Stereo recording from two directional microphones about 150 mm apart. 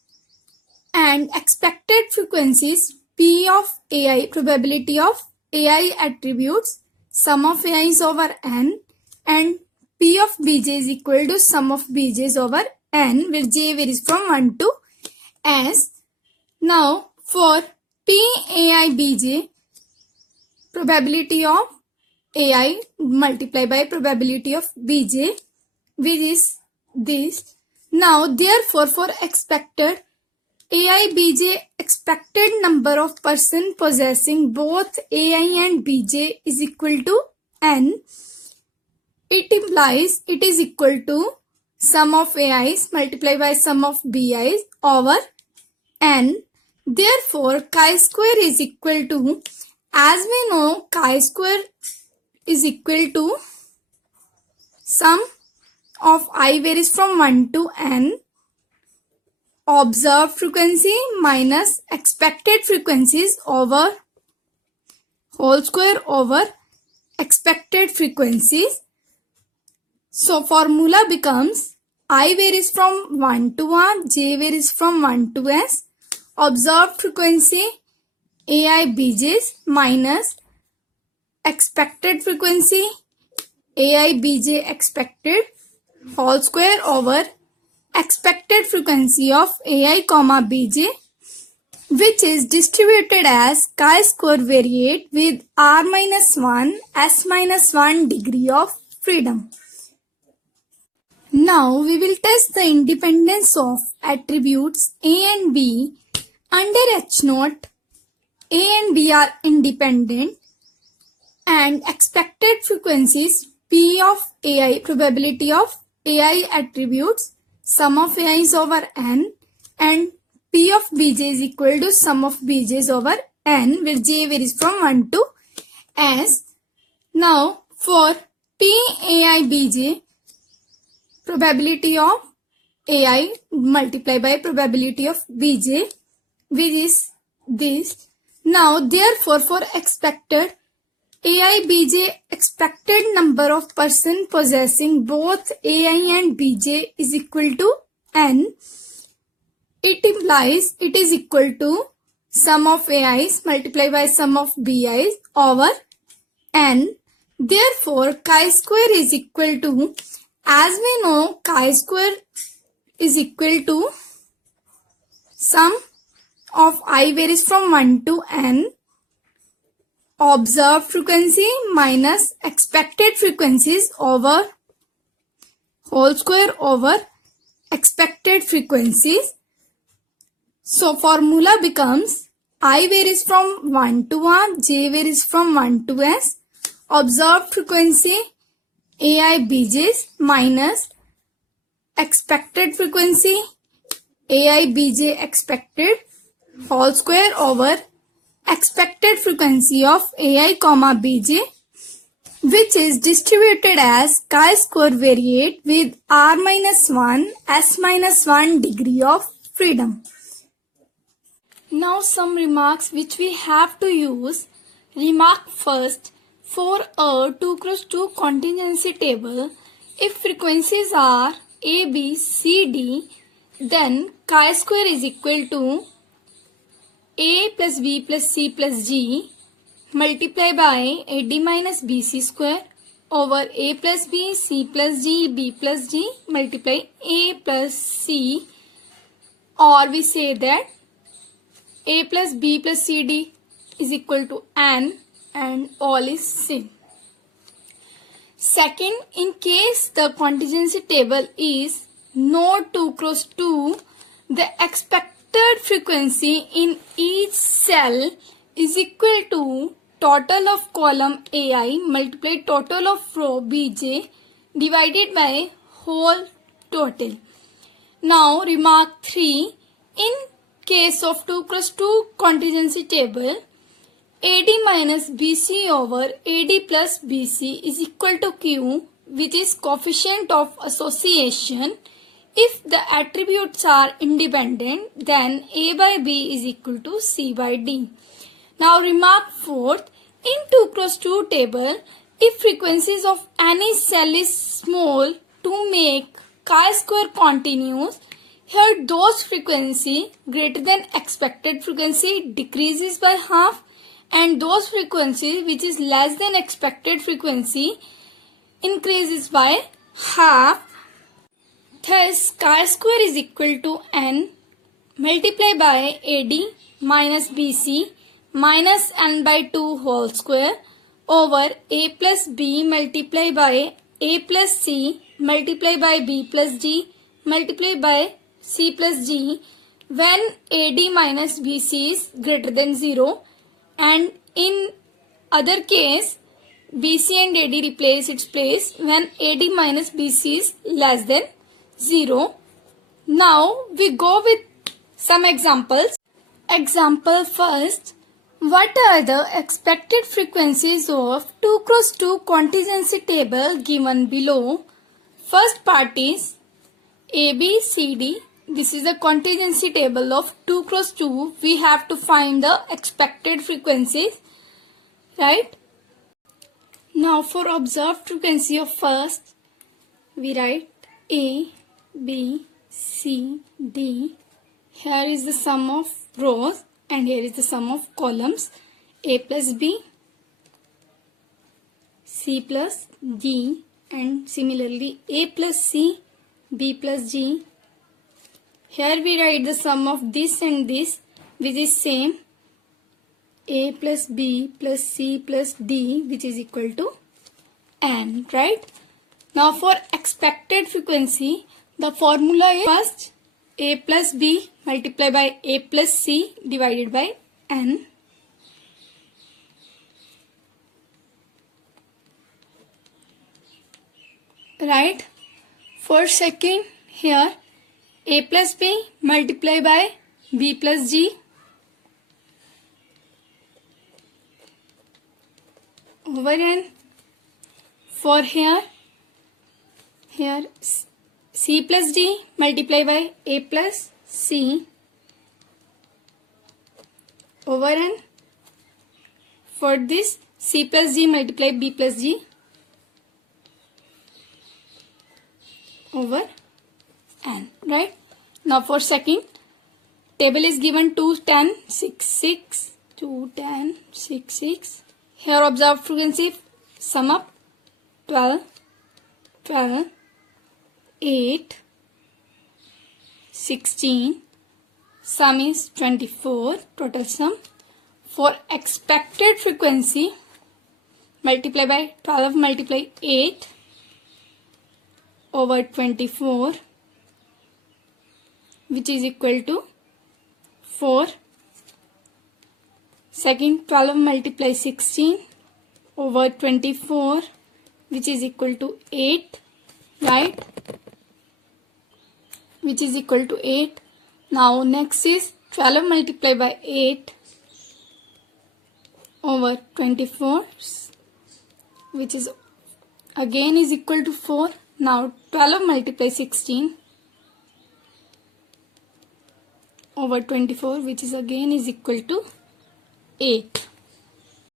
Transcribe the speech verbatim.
and expected frequencies P of A I, probability of A I attributes, sum of A I's over N, and P of B J is equal to sum of B J's over N, where J varies from one to S. Now, for P A I B J, probability of A I multiplied by probability of B J, which is this. Now, therefore, for expected A I B J, expected number of person possessing both A I and B J is equal to N. It implies it is equal to sum of A I's multiplied by sum of B I's over N. Therefore, chi-square is equal to, as we know, chi-square is equal to sum of I varies from one to N, observed frequency minus expected frequencies over whole square over expected frequencies. So formula becomes I varies from one to R, J varies from one to S, observed frequency A I B J's minus expected frequency A I B J expected whole square over expected frequency of A I comma B J, which is distributed as chi-square variate with R minus one, S minus one degree of freedom. Now we will test the independence of attributes A and B under H naught. A and B are independent and expected frequencies P of A I, probability of A I attributes, sum of A I's over N, and P of B J is equal to sum of B J's over N, where J varies from one to S. Now for P A I B J, probability of A I multiplied by probability of B J, which is this. Now therefore, for expected A I B J, expected number of person possessing both A I and B J is equal to N. It implies it is equal to sum of A I's multiplied by sum of B I's over N. Therefore, chi-square is equal to, as we know, chi-square is equal to sum of I varies from one to N, observed frequency minus expected frequencies over whole square over expected frequencies. So formula becomes I varies from one to R, J varies from one to S, observed frequency A I B J's minus expected frequency A I B J expected whole square over expected frequency of A I comma B J, which is distributed as chi-square variate with R minus one, S minus one degree of freedom. Now some remarks which we have to use. Remark first, for a two cross two contingency table, if frequencies are A, B, C, D, then chi-square is equal to A plus B plus C plus G multiply by A D minus B C square over A plus B, C plus G, B plus G multiply A plus C, or we say that A plus B plus C D is equal to N and all is same. Second, in case the contingency table is no two cross two, the expected frequency in each cell is equal to total of column A I multiplied total of row B J divided by whole total. Now remark three. In case of two cross two contingency table, A D minus B C over A D plus B C is equal to Q, which is coefficient of association. If the attributes are independent, then A by B is equal to C by D. Now remark fourth. In two cross two table, if frequencies of any cell is small to make chi-square continuous, here those frequency greater than expected frequency decreases by half, and those frequencies which is less than expected frequency increases by half. Thus chi-square is equal to n multiplied by A D minus B C minus n by two whole square over A plus B multiplied by A plus C multiplied by B plus D multiplied by C plus G when A D minus B C is greater than zero, and in other case B C and A D replace its place when A D minus B C is less than zero. Now we go with some examples. Example first. What are the expected frequencies of two cross two contingency table given below? First part is A B C D. This is the contingency table of two cross two. We have to find the expected frequencies, right? Now for observed frequency of first, we write A, B, C, D. Here is the sum of rows and here is the sum of columns. A plus B, C plus D, and similarly A plus C, B plus G. Here we write the sum of this and this, which is same, A plus B plus C plus D, which is equal to N, right? Now for expected frequency, the formula is first A plus B multiplied by A plus C divided by N. Right? For second, here A plus B multiplied by B plus G over N. For here, here C plus D multiplied by A plus C over N. For this, C plus D multiplied B plus G over N, right? Now for second, table is given two, ten, six, six, two, ten, six, six. Here observed frequency, sum up twelve, twelve, eight, sixteen, sum is twenty-four, total sum. For expected frequency, multiply by twelve multiply eight over twenty-four, which is equal to four. Second, twelve multiply sixteen over twenty-four, which is equal to eight, right? Which is equal to eight. Now next is twelve multiplied by eight over twenty-four, which is again is equal to four. Now twelve multiplied sixteen over twenty-four, which is again is equal to eight.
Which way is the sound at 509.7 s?
40° right (ahead or behind).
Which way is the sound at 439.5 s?
50° right (ahead or behind).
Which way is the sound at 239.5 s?
25° right (ahead or behind).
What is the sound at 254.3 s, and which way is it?
A woman's voice, 30° right (ahead or behind).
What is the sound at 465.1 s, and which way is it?
A woman's voice, 35° right (ahead or behind).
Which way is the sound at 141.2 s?
25° right (ahead or behind).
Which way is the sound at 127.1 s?
25° right (ahead or behind).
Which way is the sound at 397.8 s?
40° right (ahead or behind).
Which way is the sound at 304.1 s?
35° right (ahead or behind).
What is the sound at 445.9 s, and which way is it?
Speech, 50° right (ahead or behind).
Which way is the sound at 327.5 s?
35° right (ahead or behind).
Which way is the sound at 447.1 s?
40° right (ahead or behind).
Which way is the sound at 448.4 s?
30° right (ahead or behind).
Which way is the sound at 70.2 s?
30° right (ahead or behind).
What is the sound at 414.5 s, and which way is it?
A woman's voice, 55° right (ahead or behind).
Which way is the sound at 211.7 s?
35° right (ahead or behind).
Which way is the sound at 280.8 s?
35° right (ahead or behind).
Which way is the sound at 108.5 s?
20° right (ahead or behind).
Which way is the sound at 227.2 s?
30° right (ahead or behind).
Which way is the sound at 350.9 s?
25° right (ahead or behind).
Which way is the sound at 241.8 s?
30° right (ahead or behind).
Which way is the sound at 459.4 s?
40° right (ahead or behind).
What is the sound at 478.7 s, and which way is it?
A woman's voice, 40° right (ahead or behind).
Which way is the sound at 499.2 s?
35° right (ahead or behind).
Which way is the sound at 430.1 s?
50° right (ahead or behind).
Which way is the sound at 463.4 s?
45° right (ahead or behind).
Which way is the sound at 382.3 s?
45° right (ahead or behind).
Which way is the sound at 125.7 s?
25° right (ahead or behind).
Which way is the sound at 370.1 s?
50° right (ahead or behind).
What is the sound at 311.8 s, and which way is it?
A woman's voice, 35° right (ahead or behind).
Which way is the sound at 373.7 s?
45° right (ahead or behind).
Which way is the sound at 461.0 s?
50° right (ahead or behind).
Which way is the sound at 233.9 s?
25° right (ahead or behind).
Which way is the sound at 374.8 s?
40° right (ahead or behind).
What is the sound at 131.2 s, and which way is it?
A woman's voice, 20° right (ahead or behind).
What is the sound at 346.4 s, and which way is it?
A woman's voice, 30° right (ahead or behind).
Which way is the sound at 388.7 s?
45° right (ahead or behind).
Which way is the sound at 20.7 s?
20° right (ahead or behind).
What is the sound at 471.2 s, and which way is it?
A woman's voice, 40° right (ahead or behind).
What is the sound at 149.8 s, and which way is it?
A woman's voice, 25° right (ahead or behind).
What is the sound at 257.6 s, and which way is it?
A woman's voice, 40° right (ahead or behind).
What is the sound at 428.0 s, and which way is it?
Speech, 45° right (ahead or behind).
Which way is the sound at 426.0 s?
60° right (ahead or behind).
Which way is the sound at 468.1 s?
35° right (ahead or behind).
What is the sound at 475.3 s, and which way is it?
A woman's voice, 45° right (ahead or behind).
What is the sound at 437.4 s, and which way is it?
Speech, 55° right (ahead or behind).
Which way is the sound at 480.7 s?
40° right (ahead or behind).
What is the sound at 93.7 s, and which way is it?
Speech, 20° right (ahead or behind).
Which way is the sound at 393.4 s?
50° right (ahead or behind).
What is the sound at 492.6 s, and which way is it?
A woman's voice, 30° right (ahead or behind).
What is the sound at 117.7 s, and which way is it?
A woman's voice, 25° right (ahead or behind).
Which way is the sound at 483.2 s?
40° right (ahead or behind).